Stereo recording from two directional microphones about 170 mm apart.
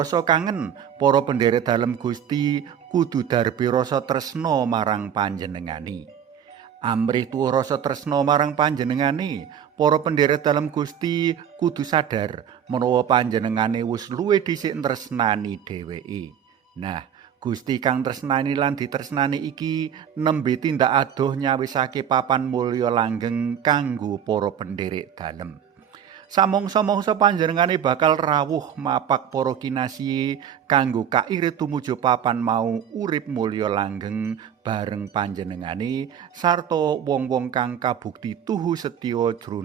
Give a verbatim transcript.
Rasa kangen para pendherek dalem Gusti kudu darbe rasa tresna marang panjenengani. Amrih tuwuh rasa tresna marang panjenengane, para pendherek dalem Gusti kudu sadar menawa panjenengane wis luwih dhisik tresnani dheweke. Nah, Gusti kang tresnani lan ditresnani iki nembe tindak adoh nyawisake papan mulya langgeng kanggo para pendherek dalem. Samangsa-mangsa panjenengane bakal rawuh mapak para kinasihe kanggo kairit tumuju papan mau urip mulya langgeng bareng panjenengane sarta wong-wong kang kabukti tuhu setya jroning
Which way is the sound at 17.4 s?
25° right (ahead or behind).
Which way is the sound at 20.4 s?
25° right (ahead or behind).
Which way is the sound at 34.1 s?
10° right (ahead or behind).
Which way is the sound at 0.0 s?
20° right (ahead or behind).